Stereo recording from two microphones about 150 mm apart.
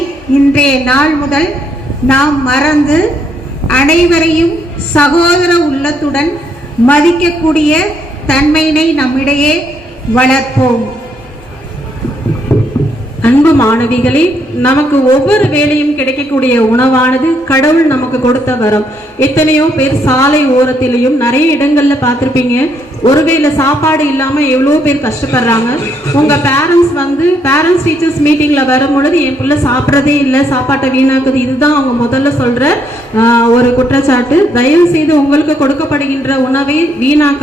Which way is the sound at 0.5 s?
10° left (ahead or behind).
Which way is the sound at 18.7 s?
20° left (ahead or behind).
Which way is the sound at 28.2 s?
15° left (ahead or behind).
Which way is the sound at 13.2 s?
15° left (ahead or behind).